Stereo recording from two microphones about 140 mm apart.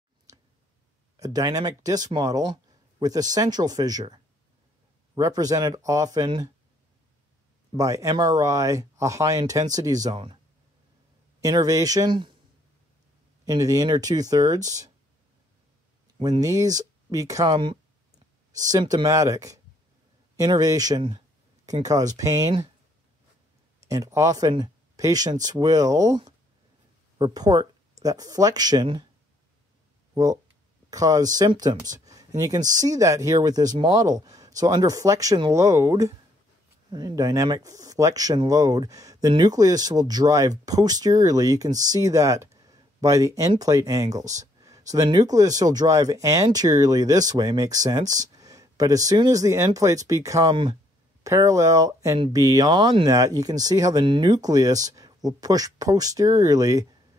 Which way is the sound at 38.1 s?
25° right (ahead or behind).